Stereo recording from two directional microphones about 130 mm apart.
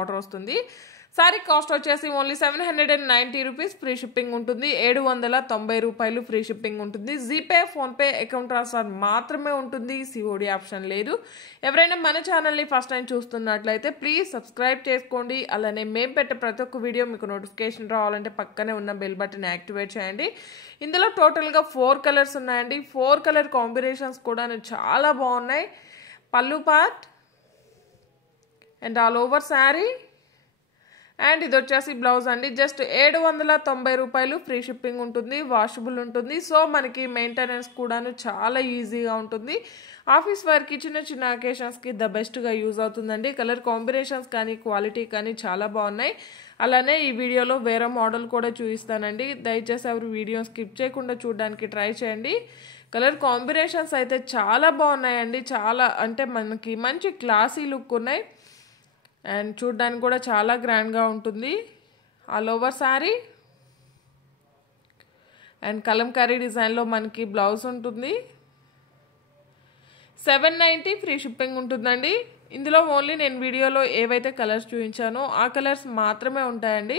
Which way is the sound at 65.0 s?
40° left (ahead or behind).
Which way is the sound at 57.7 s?
35° left (ahead or behind).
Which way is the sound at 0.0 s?
25° left (ahead or behind).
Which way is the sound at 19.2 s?
30° left (ahead or behind).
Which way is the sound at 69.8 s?
40° left (ahead or behind).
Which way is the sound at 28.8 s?
30° left (ahead or behind).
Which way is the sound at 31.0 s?
30° left (ahead or behind).